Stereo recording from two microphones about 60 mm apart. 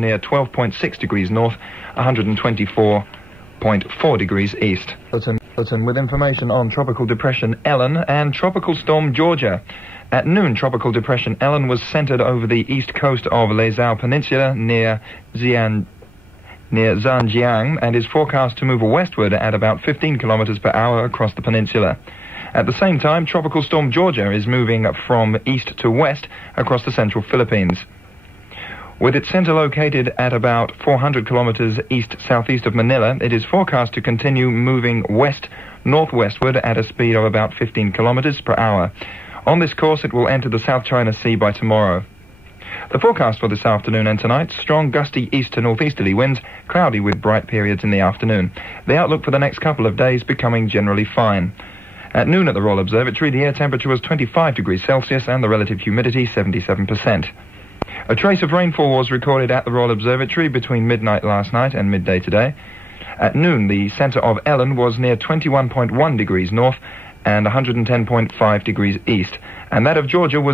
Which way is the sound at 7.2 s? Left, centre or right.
Left.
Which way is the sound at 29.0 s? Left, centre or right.
Left.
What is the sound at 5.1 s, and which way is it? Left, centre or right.
A man's voice, left.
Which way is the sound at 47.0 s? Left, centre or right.
Left.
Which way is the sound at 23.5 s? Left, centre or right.
Left.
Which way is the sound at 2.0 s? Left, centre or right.
Left.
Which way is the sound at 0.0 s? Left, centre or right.
Left.